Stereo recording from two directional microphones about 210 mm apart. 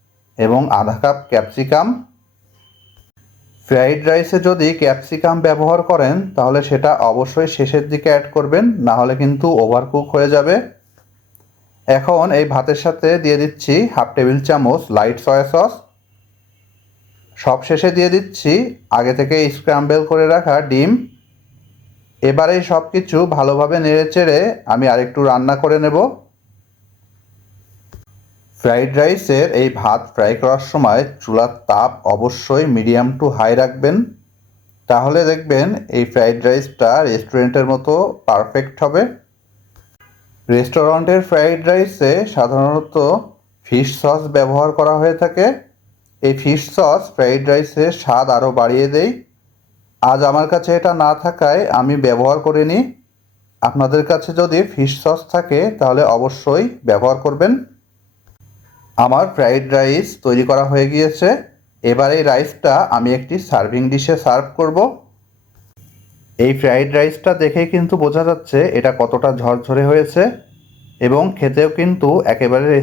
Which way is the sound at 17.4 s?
10° left (ahead or behind).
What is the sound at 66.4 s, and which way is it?
Speech, 10° left (ahead or behind).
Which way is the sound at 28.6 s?
15° left (ahead or behind).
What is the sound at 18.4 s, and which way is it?
Speech, 10° left (ahead or behind).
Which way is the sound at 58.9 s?
15° left (ahead or behind).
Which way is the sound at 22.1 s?
15° left (ahead or behind).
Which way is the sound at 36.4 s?
15° left (ahead or behind).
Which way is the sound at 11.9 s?
15° left (ahead or behind).